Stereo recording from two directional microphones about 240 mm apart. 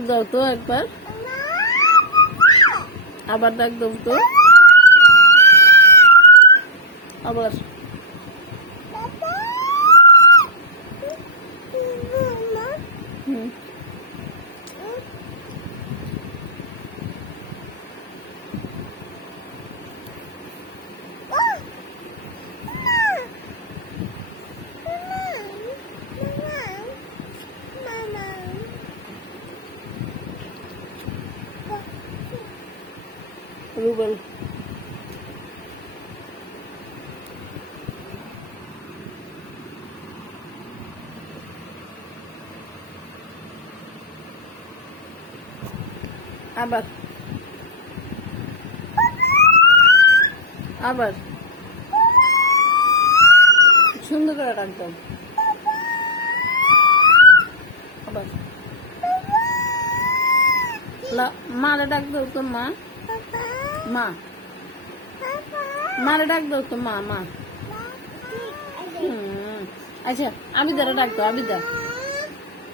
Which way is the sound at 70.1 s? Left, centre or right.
Centre.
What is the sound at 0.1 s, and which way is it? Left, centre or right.
Speech, centre.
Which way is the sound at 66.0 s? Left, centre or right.
Centre.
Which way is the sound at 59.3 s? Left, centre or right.
Centre.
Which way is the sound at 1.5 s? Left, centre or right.
Centre.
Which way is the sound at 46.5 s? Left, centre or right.
Centre.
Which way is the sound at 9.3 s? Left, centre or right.
Centre.